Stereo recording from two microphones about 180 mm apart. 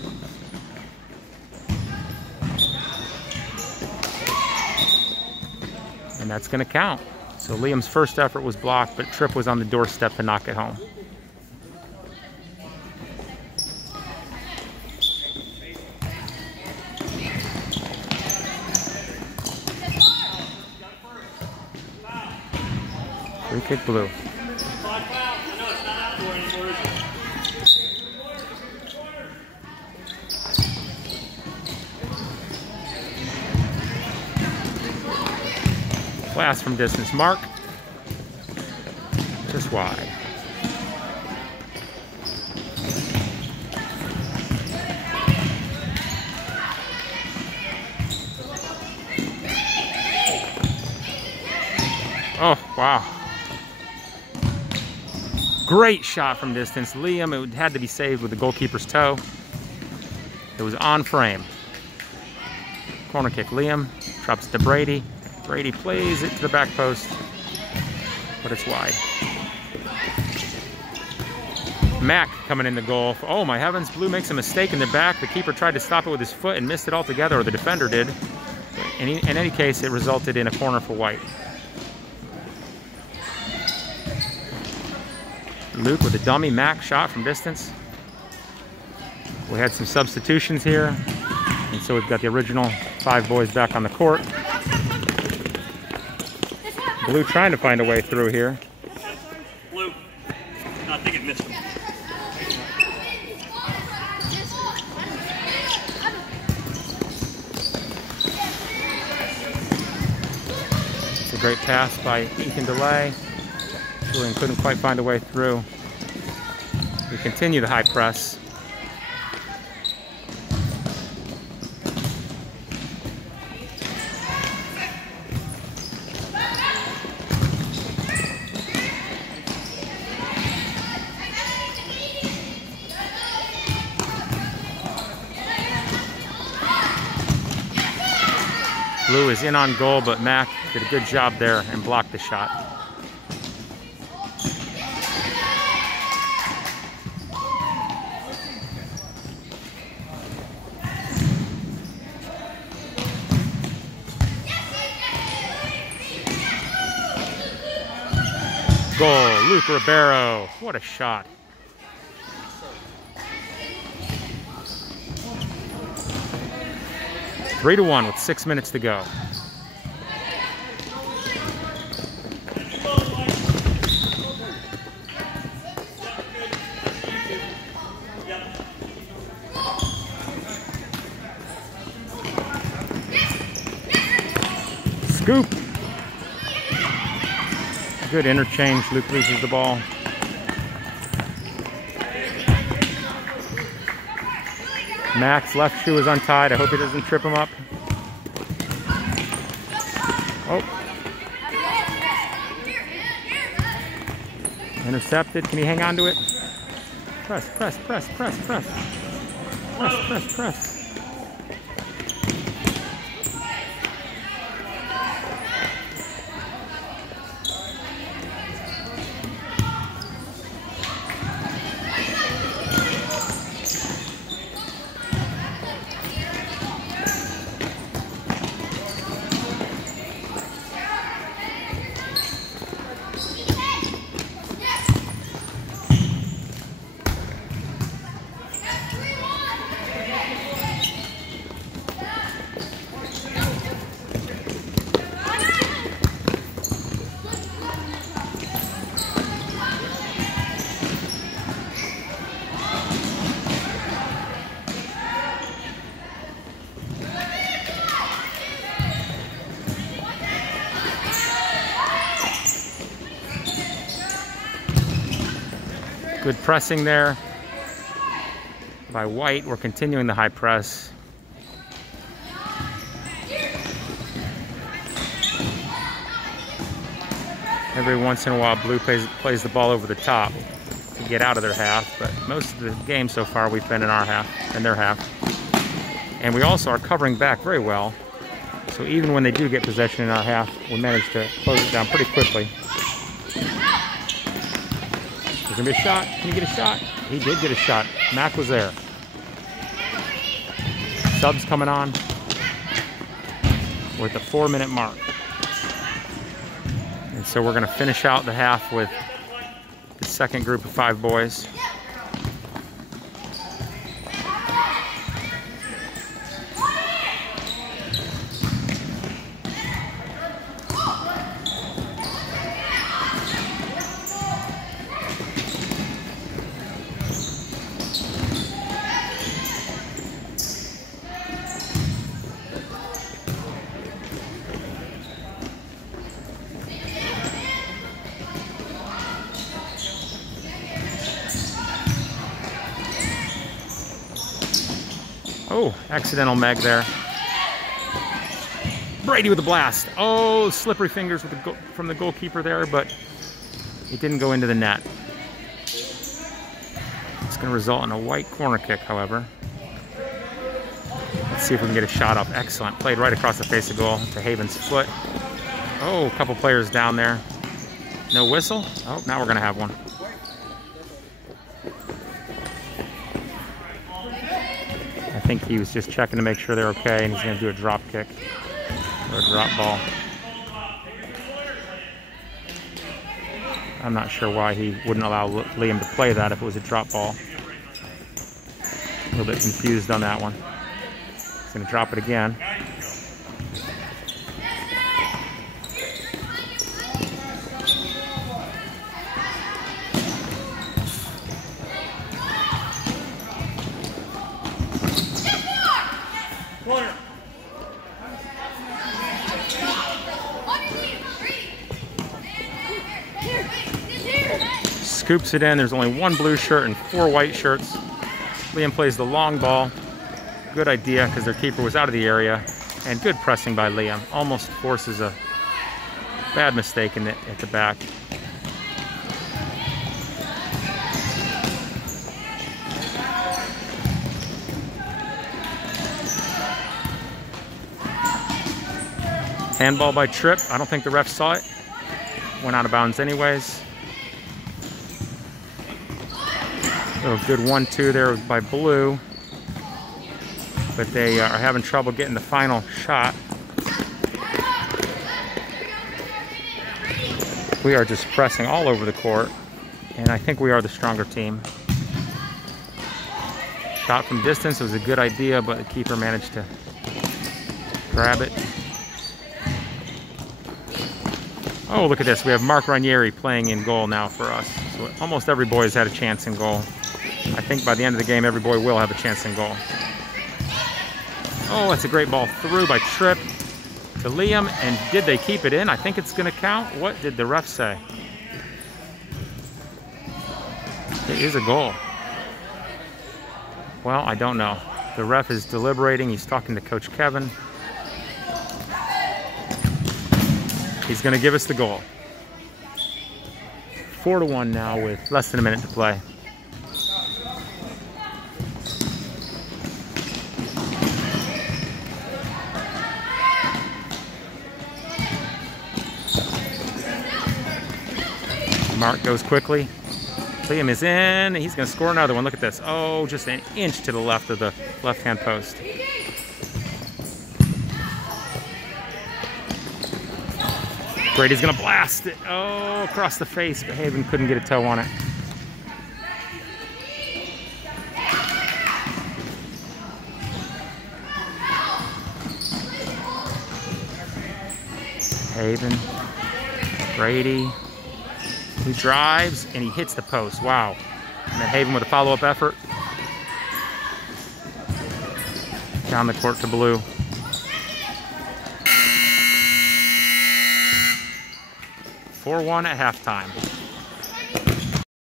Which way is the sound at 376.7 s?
Centre (ahead or behind).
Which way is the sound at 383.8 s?
5° left (ahead or behind).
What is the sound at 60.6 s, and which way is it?
Speech, 5° left (ahead or behind).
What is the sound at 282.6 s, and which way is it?
Speech, 5° left (ahead or behind).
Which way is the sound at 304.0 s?
5° left (ahead or behind).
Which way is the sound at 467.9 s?
5° left (ahead or behind).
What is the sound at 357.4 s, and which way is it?
Speech, 10° left (ahead or behind).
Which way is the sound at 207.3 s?
Centre (ahead or behind).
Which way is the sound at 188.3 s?
5° left (ahead or behind).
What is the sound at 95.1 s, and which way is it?
Run, 35° left (ahead or behind).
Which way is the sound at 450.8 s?
5° left (ahead or behind).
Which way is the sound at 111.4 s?
10° left (ahead or behind).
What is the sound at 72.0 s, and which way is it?
Speech, centre (ahead or behind).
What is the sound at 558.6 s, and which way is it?
Fire alarm, 50° right (ahead or behind).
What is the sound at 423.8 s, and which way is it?
Speech, centre (ahead or behind).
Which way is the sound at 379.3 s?
5° left (ahead or behind).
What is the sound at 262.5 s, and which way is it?
Basketball bounce, 80° left.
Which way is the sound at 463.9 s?
Centre (ahead or behind).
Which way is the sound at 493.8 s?
5° left (ahead or behind).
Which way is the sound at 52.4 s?
10° left (ahead or behind).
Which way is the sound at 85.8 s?
5° left (ahead or behind).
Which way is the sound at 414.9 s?
5° left (ahead or behind).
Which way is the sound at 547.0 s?
Centre (ahead or behind).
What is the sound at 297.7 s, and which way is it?
Speech, centre (ahead or behind).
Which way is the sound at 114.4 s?
10° left (ahead or behind).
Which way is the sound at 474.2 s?
10° left (ahead or behind).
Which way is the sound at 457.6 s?
Centre (ahead or behind).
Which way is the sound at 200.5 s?
10° left (ahead or behind).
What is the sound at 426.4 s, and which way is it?
Speech, centre (ahead or behind).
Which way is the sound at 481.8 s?
5° left (ahead or behind).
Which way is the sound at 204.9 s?
10° left (ahead or behind).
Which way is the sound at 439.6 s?
Centre (ahead or behind).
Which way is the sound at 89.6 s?
5° left (ahead or behind).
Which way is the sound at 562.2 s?
5° left (ahead or behind).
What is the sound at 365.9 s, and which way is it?
Speech, centre (ahead or behind).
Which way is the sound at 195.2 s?
10° left (ahead or behind).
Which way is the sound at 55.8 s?
Centre (ahead or behind).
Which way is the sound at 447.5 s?
5° left (ahead or behind).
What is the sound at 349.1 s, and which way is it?
Speech, 5° left (ahead or behind).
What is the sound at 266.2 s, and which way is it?
Speech, 5° left (ahead or behind).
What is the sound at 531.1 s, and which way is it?
Speech, 5° left (ahead or behind).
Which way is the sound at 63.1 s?
5° left (ahead or behind).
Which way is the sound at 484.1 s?
Centre (ahead or behind).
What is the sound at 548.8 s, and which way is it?
Speech, centre (ahead or behind).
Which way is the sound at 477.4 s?
Centre (ahead or behind).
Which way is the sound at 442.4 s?
5° left (ahead or behind).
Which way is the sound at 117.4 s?
5° left (ahead or behind).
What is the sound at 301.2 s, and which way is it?
Speech, 5° left (ahead or behind).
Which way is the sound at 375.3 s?
5° left (ahead or behind).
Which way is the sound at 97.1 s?
5° right (ahead or behind).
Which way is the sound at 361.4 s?
Centre (ahead or behind).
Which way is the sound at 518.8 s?
5° left (ahead or behind).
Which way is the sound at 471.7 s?
Centre (ahead or behind).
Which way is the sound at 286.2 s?
5° left (ahead or behind).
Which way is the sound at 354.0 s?
5° left (ahead or behind).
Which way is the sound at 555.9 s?
10° left (ahead or behind).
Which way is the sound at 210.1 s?
10° right (ahead or behind).